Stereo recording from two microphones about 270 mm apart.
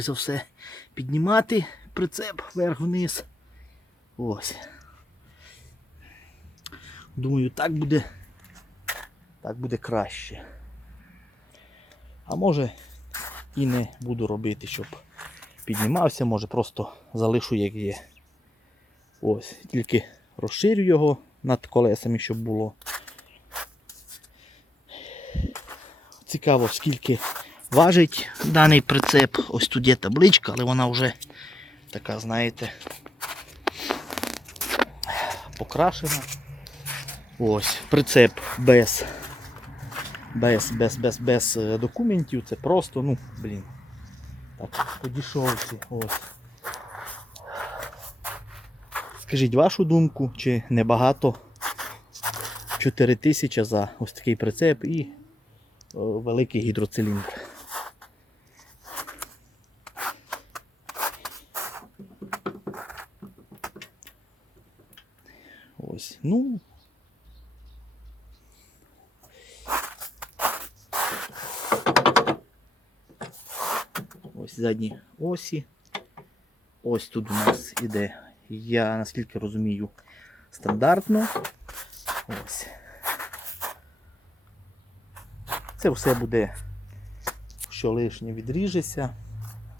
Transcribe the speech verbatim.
За все піднімати прицеп вверх-вниз. Ось. Думаю, так буде, так буде краще. А може і не буду робити, щоб піднімався, може просто залишу як є. Ось, тільки розширю його над колесами, щоб було. Цікаво, скільки важить даний прицеп. Ось тут є табличка, але вона вже така, знаєте, покрашена. Ось, прицеп без, без, без, без, без документів. Це просто, ну, блін, так, по дешевці. Ось. Скажіть вашу думку, чи небагато чотири тисячі за ось такий прицеп і о, великий гідроциліндр. Ось, ну. Ось задні осі. Ось тут у нас іде, я наскільки розумію, стандартно. Ось. Це все буде, що лишнє відріжеться.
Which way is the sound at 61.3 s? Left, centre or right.
Centre.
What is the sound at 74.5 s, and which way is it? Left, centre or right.
Speech, left.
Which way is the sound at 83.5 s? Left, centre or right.
Centre.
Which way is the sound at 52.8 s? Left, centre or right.
Centre.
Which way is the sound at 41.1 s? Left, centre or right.
Centre.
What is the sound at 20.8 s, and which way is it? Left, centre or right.
Speech, centre.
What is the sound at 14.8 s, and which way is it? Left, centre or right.
Speech, centre.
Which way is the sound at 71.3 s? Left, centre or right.
Centre.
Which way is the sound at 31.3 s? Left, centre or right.
Centre.